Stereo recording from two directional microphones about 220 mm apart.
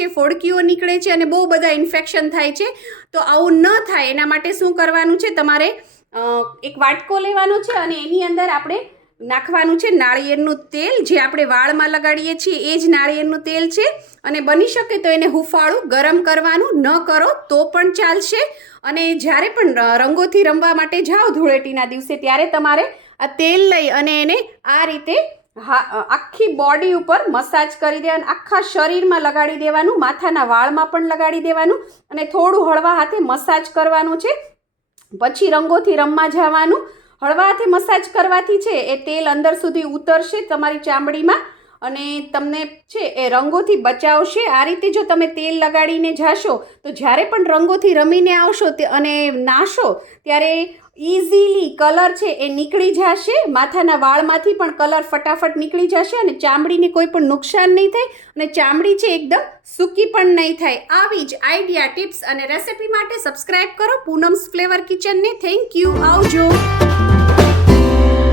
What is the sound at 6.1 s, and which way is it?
A woman's voice, 35° right (ahead or behind).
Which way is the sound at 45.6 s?
30° right (ahead or behind).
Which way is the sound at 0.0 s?
50° right (ahead or behind).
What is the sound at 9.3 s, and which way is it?
A woman's voice, 35° right (ahead or behind).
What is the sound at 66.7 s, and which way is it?
Music, centre (ahead or behind).